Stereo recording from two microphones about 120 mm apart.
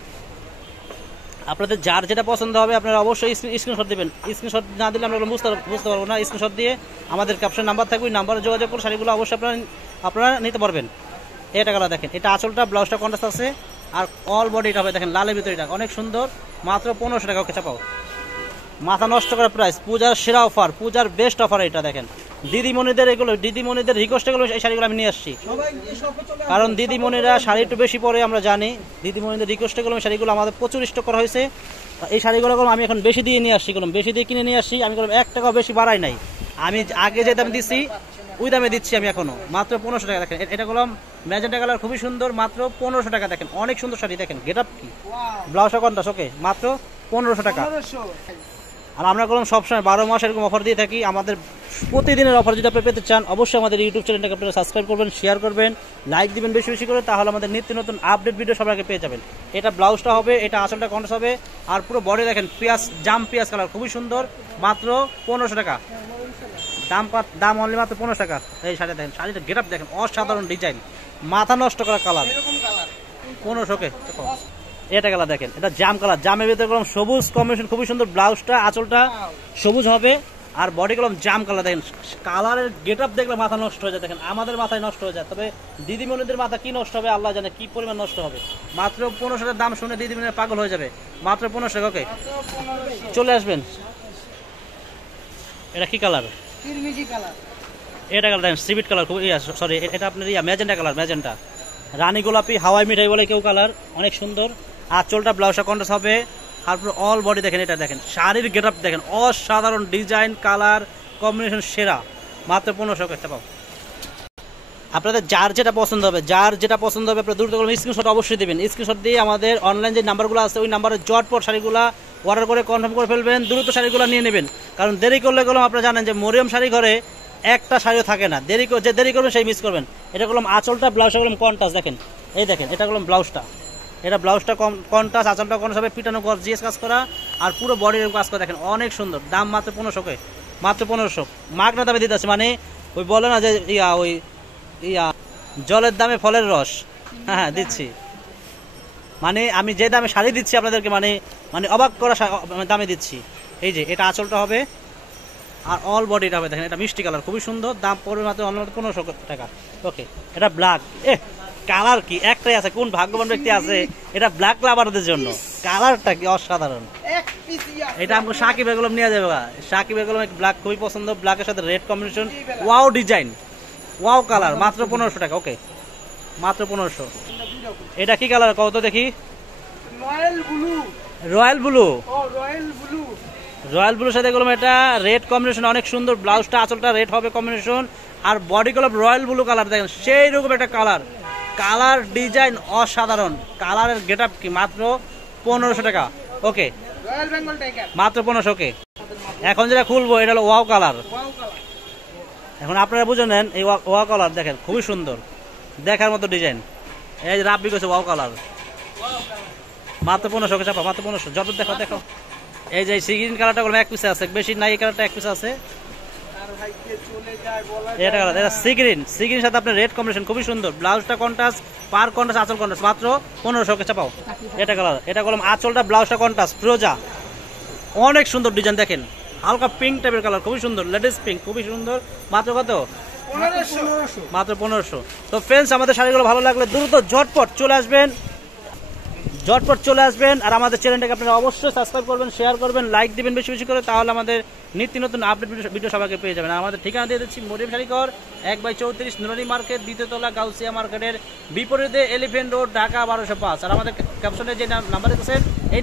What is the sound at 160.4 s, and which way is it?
A man's voice, 20° left (ahead or behind).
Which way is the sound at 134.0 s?
10° left (ahead or behind).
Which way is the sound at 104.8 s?
25° left (ahead or behind).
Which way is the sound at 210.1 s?
Centre (ahead or behind).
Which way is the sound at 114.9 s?
10° left (ahead or behind).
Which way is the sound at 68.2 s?
5° left (ahead or behind).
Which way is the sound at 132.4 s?
35° left (ahead or behind).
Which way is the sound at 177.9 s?
10° left (ahead or behind).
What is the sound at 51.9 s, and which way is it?
Speech, 25° left (ahead or behind).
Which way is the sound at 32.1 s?
25° left (ahead or behind).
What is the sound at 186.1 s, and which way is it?
Speech, 5° left (ahead or behind).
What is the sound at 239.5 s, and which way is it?
Speech, 25° left (ahead or behind).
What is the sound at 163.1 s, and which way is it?
A man's voice, 10° left (ahead or behind).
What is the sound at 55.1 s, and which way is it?
A man's voice, 40° left (ahead or behind).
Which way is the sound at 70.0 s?
Centre (ahead or behind).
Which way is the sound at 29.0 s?
20° left (ahead or behind).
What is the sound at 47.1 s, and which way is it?
Speech, 20° left (ahead or behind).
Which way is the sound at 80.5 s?
5° left (ahead or behind).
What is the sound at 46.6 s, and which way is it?
Speech, 5° left (ahead or behind).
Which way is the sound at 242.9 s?
10° left (ahead or behind).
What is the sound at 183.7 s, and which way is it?
A man's voice, 5° left (ahead or behind).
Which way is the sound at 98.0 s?
5° left (ahead or behind).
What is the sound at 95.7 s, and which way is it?
Speech, centre (ahead or behind).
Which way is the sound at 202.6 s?
15° left (ahead or behind).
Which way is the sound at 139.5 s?
5° right (ahead or behind).